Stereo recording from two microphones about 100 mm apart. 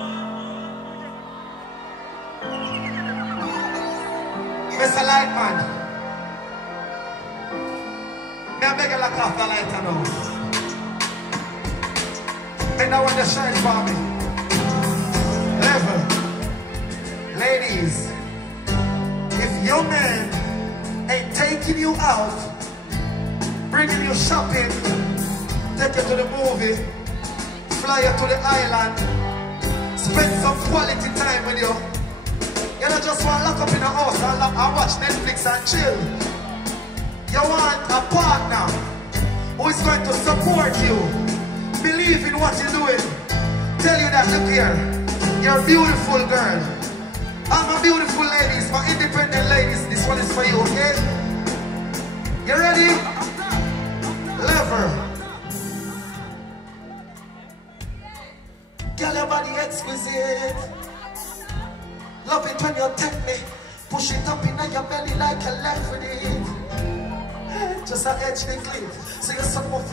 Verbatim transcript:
Mister Lightman, may I beg a lock off the lighter now? Make that one just shine for me. Level. Ladies, if your man ain't taking you out, bringing you shopping, take you to the movie, fly you to the island, spend some quality time with you, you don't just want to lock up in the house and, lock, and watch Netflix and chill. You want a partner who is going to support you, believe in what you're doing, tell you that, look here, you're a beautiful girl. I'm a beautiful ladies, my independent ladies, this one is for you, okay? You ready? Lever. Girl, your body exquisite. Love it when you take me, push it up in your belly like a left with it. Just an edge the cliff, so you're some more.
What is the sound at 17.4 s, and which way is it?
Music, 30° left (ahead or behind).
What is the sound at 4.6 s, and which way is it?
Speech, 35° left (ahead or behind).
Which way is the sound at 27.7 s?
35° left (ahead or behind).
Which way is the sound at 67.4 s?
35° left (ahead or behind).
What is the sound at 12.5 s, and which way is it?
Music, 30° left (ahead or behind).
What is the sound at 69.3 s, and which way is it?
Music, 40° left (ahead or behind).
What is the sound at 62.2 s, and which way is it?
Music, 35° left (ahead or behind).